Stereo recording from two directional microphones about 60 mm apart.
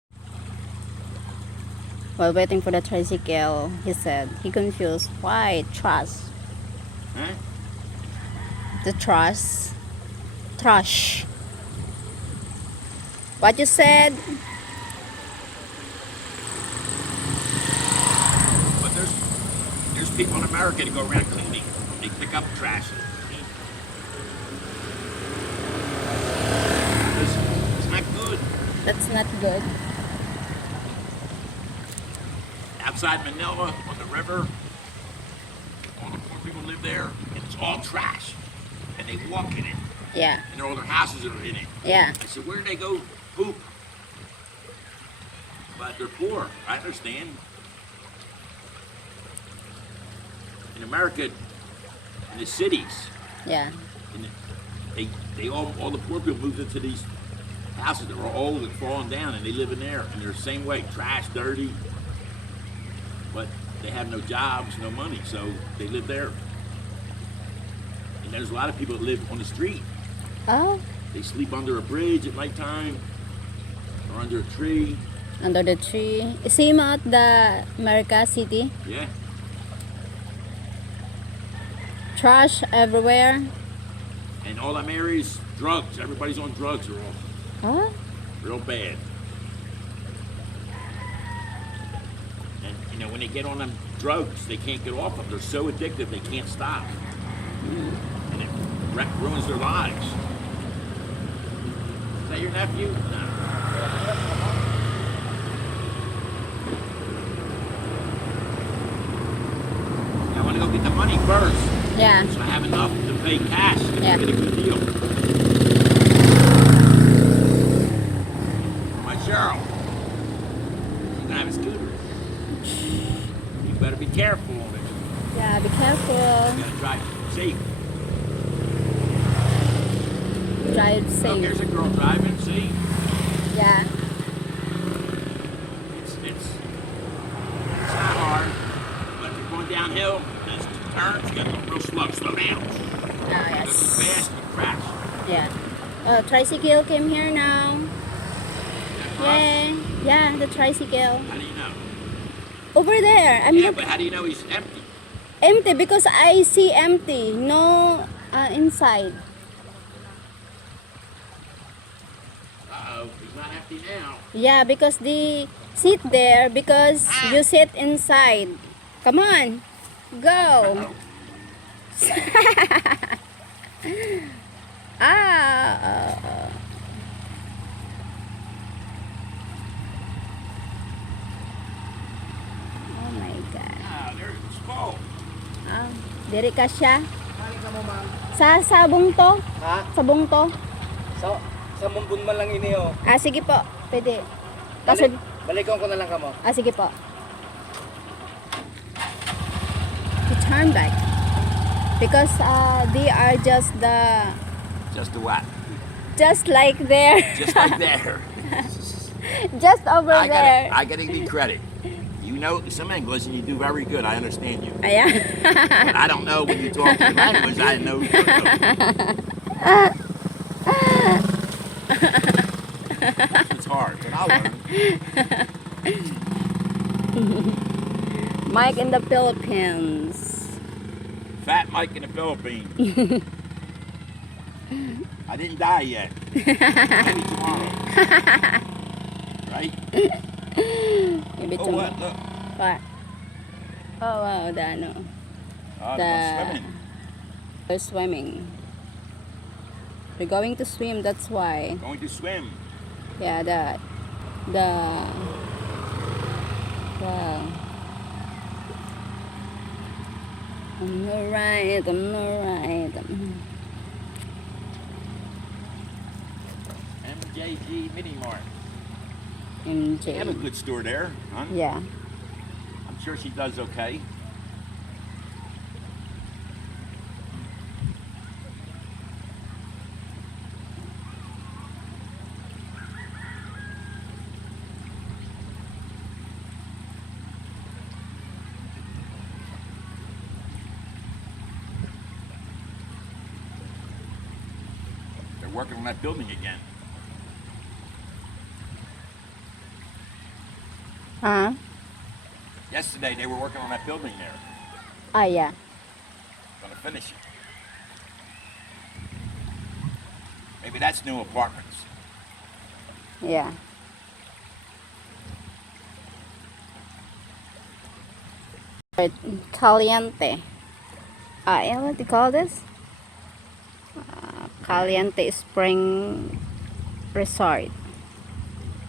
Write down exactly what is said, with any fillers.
While waiting for the tricycle, he said he confused why trash. Huh? The trash. Trash. What you said? But there's there's people in America that go around cleaning. They pick up trash. It's, it's not good. That's not good. Outside Manila, on the river, all the poor people live there, and it's all trash. And they walk in it. Yeah. And all their houses are in it. Yeah. I said, where do they go poop? But they're poor. I understand. In America, in the cities. Yeah. In the, they they all all the poor people moved into these houses that were old and falling down, and they live in there, and they're the same way, trash, dirty. But they have no jobs, no money, so they live there. And there's a lot of people that live on the street. Oh. They sleep under a bridge at nighttime, or under a tree. Under the tree. Same at the America City? Yeah. Trash everywhere. And all them areas, drugs. Everybody's on drugs. They're all huh? real bad. And, you know, when they get on them drugs, they can't get off them. They're so addictive, they can't stop. Mm. And it ruins their lives. Is that your nephew? No. I want to go get the money first. Yeah. So I have enough to pay cash to yeah. get a good deal. My Cheryl, she's gonna have a scooter. You better be careful on it. Yeah, be careful. You gotta drive safe. Drive safe. Oh, there's a girl driving, see? Yeah. It's, it's, it's not hard, but if you're going downhill, there's turns, you gotta go real slow, slow down. Oh, yes. If you fast, you crash. Yeah. Oh, tricycle came here now. Yeah, yeah, the tricycle. How do you know? Over there. I'm yeah, not... but how do you know he's empty? Empty, because I see empty, no uh, inside. Uh-oh, he's not empty now. Yeah, because they sit there, because ah. you sit inside. Come on, go. Uh-oh. ah, uh, uh. Oh my God. Ah, there's the spot. Ah, diri ka siya. Sa sabong to? Ha? Sabong to? Sa sa mumbun man lang ini oh. Ah, sige po. Pwede. Balik, balikan ko na lang kamo. Ah, sige po. To turn back. Because uh, they are just the... Just the what? Just like there. Just like there. Just over I there. Gotta, I gotta give you credit. You know some English and you do very good. I understand you. Yeah. But I don't know when you talk in language. I didn't know you could know. It's hard, but I'll learn. Mike in the Philippines. Fat Mike in the Philippines. I didn't die yet. Maybe tomorrow. Right? Maybe oh, tomorrow. What? Look. What? Oh, wow, the ano. Oh, the... swimming. They're swimming. They're going to swim, that's why. Going to swim. Yeah, the... The... Wow. I'm alright, I'm alright. M J G Mini Mart. M J. They have a good store there, huh? Yeah. I'm sure she does okay. Working on that building again. Huh? Yesterday they were working on that building there. Oh yeah. Gonna finish it. Maybe that's new apartments. Yeah. Caliente. Ah, uh, what do you call this? Caliente Spring Resort.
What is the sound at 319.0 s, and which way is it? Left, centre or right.
Speech, left.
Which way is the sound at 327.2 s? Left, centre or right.
Left.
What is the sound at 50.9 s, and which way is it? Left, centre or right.
Speech, centre.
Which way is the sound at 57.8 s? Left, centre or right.
Centre.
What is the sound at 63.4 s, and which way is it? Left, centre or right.
Speech, centre.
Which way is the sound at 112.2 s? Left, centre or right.
Centre.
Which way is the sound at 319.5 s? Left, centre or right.
Left.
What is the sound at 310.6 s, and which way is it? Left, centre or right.
Speech, left.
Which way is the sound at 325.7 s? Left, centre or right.
Left.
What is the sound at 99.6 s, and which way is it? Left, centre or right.
Speech, centre.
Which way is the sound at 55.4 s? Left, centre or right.
Centre.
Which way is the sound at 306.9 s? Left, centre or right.
Left.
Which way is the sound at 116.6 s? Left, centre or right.
Right.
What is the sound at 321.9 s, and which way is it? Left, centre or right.
Speech, left.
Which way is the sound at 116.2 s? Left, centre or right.
Right.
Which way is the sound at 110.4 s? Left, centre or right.
Centre.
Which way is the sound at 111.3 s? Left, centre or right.
Centre.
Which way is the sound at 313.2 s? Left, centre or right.
Left.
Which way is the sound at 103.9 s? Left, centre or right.
Centre.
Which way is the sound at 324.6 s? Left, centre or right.
Left.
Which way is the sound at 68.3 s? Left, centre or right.
Centre.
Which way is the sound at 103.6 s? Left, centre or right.
Right.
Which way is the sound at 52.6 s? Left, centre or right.
Centre.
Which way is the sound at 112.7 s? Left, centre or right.
Left.